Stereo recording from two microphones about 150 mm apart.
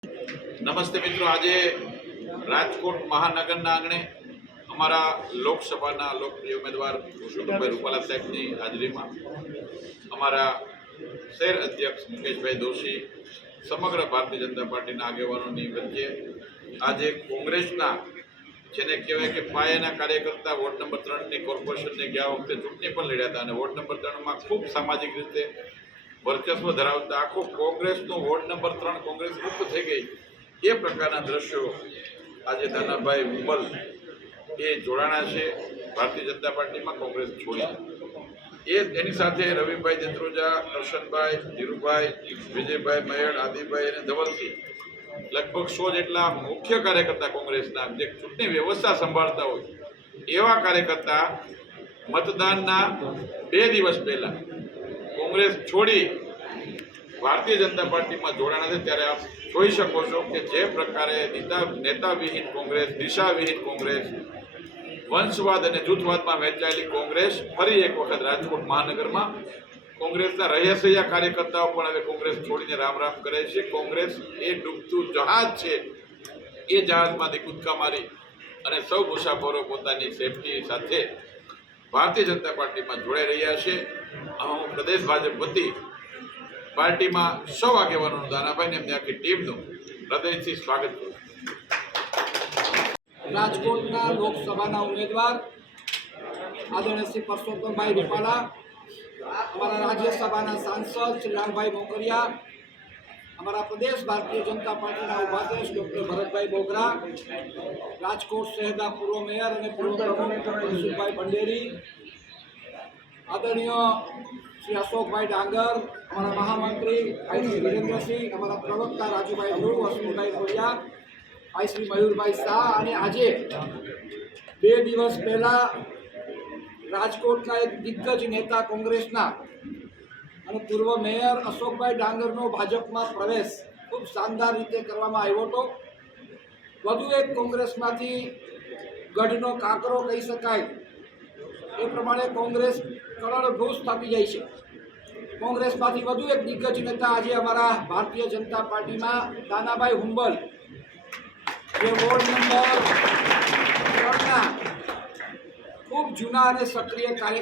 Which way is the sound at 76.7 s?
25° left (ahead or behind).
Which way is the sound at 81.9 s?
25° left (ahead or behind).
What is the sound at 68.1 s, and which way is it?
A man's voice, 25° left (ahead or behind).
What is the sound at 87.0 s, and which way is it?
A man's voice, 25° left (ahead or behind).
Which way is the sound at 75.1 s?
25° left (ahead or behind).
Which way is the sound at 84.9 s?
25° left (ahead or behind).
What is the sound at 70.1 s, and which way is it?
A man's voice, 25° left (ahead or behind).